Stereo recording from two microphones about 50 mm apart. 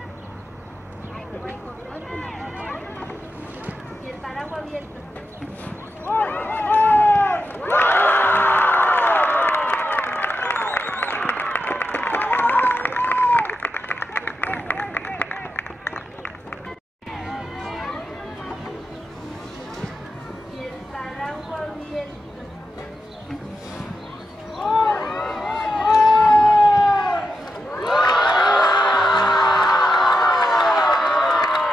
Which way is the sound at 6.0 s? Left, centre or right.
Left.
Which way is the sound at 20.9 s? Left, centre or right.
Centre.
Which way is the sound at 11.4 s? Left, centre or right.
Left.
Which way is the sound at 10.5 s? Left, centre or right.
Left.